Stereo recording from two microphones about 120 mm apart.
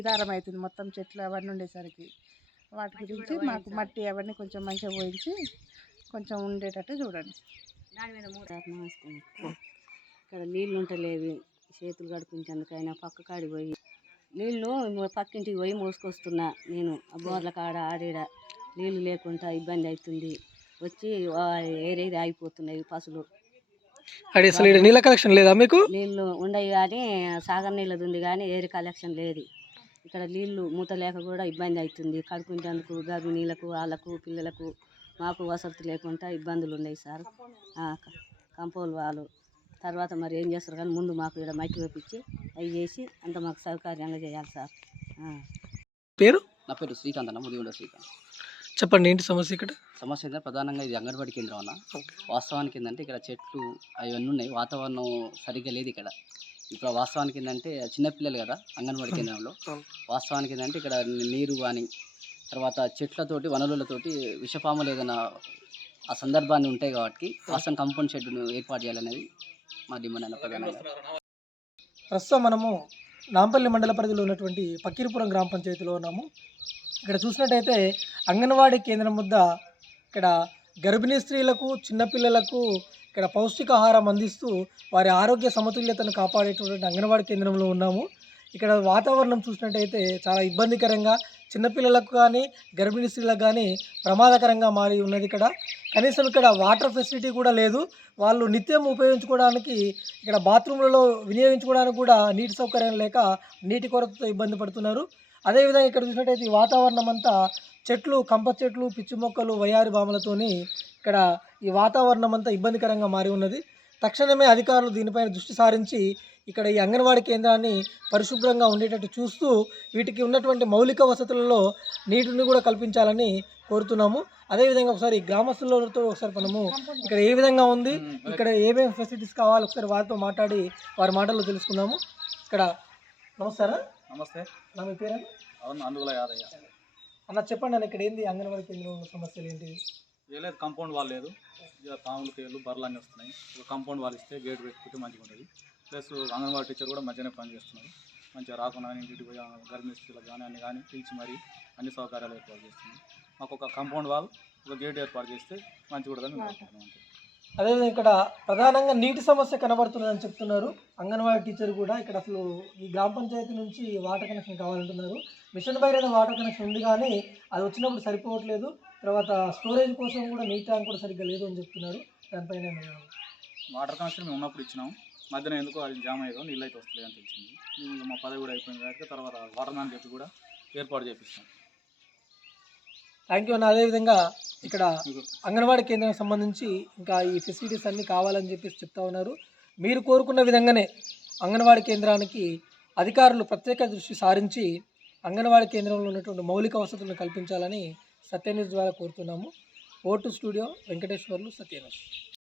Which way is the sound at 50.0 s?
50° right (ahead or behind).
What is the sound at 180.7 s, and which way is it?
Speech, 45° right (ahead or behind).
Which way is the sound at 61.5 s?
45° right (ahead or behind).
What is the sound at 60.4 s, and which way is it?
Speech, 55° right (ahead or behind).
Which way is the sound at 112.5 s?
20° right (ahead or behind).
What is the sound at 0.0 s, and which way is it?
Speech, 55° right (ahead or behind).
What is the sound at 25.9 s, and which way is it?
Speech, 40° right (ahead or behind).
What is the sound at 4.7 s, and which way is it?
Speech, 50° right (ahead or behind).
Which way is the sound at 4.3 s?
40° right (ahead or behind).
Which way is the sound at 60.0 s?
45° right (ahead or behind).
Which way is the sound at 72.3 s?
25° right (ahead or behind).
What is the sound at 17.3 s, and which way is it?
Speech, 45° right (ahead or behind).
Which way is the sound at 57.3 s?
55° right (ahead or behind).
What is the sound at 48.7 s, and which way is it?
Speech, centre (ahead or behind).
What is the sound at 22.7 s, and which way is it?
Speech, 45° right (ahead or behind).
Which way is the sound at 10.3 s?
60° right (ahead or behind).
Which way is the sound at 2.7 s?
45° right (ahead or behind).